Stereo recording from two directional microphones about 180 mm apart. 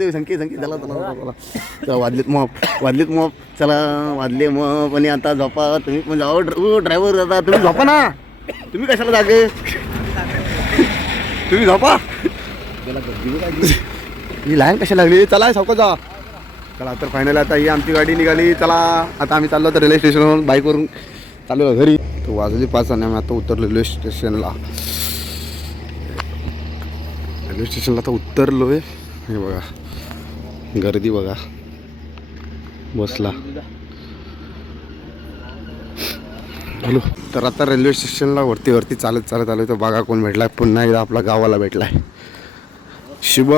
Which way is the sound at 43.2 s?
15° left (ahead or behind).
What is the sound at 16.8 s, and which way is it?
Speech, 10° right (ahead or behind).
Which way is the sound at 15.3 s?
30° right (ahead or behind).